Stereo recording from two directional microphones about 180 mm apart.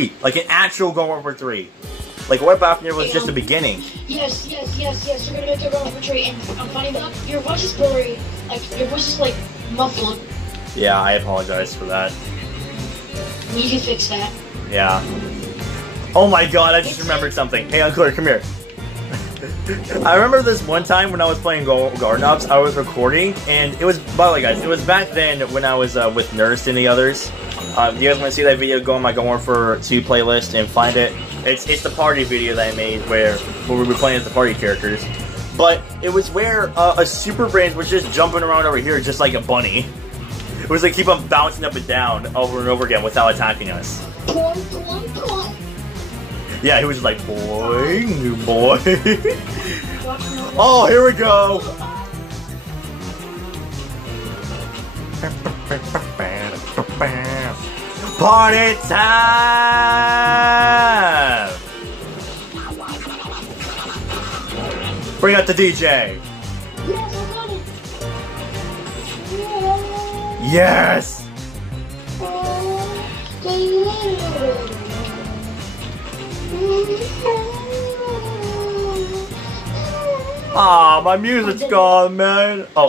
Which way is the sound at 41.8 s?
15° right (ahead or behind).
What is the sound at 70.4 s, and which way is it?
Speech, 15° right (ahead or behind).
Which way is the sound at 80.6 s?
10° right (ahead or behind).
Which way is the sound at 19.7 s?
15° right (ahead or behind).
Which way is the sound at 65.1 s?
15° right (ahead or behind).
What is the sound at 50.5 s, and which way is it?
Speech, 20° right (ahead or behind).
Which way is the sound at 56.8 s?
15° right (ahead or behind).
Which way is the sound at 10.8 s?
20° right (ahead or behind).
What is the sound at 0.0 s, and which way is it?
Speech, 15° right (ahead or behind).